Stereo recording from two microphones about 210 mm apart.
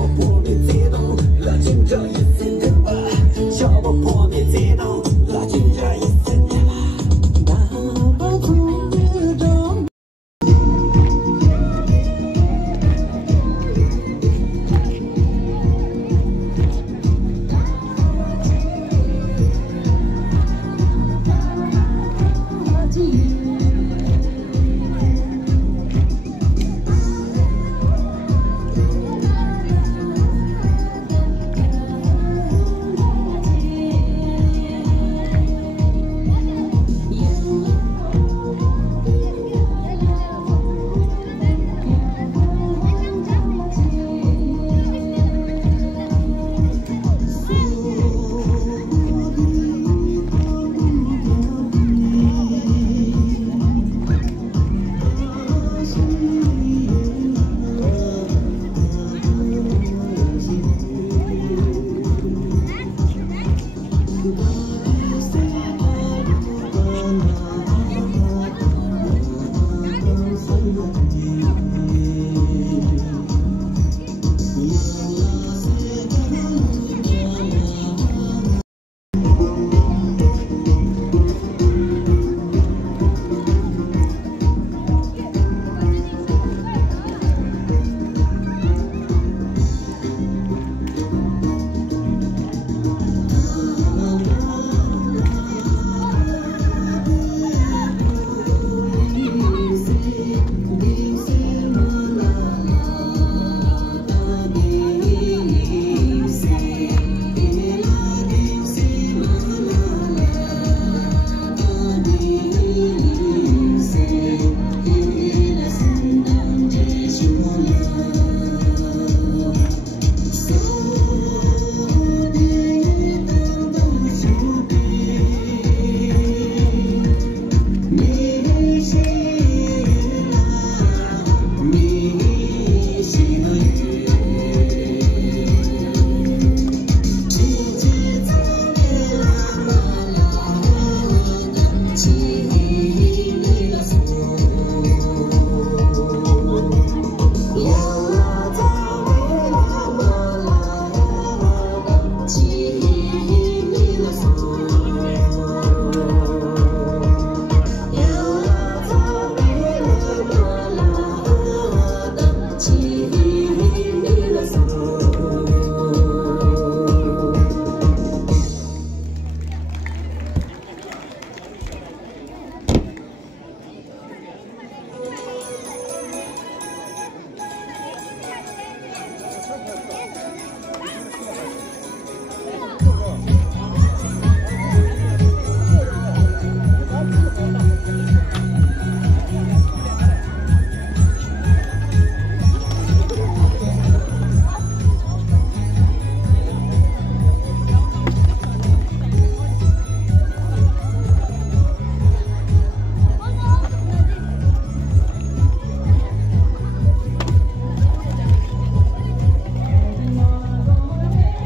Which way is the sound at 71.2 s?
10° left (ahead or behind).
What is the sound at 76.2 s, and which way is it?
Music, 20° left (ahead or behind).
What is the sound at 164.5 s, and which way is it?
Music, 10° right (ahead or behind).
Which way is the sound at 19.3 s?
55° right (ahead or behind).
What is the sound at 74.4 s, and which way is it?
Music, 15° left (ahead or behind).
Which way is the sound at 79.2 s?
50° left (ahead or behind).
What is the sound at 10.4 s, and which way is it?
Music, 50° right (ahead or behind).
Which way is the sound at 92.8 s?
55° left (ahead or behind).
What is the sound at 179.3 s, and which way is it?
Jingle bell, 50° right (ahead or behind).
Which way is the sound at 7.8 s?
25° right (ahead or behind).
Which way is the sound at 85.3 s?
45° left (ahead or behind).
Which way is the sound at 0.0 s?
50° right (ahead or behind).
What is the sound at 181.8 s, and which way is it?
Music, 55° right (ahead or behind).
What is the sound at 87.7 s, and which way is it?
Music, 50° left (ahead or behind).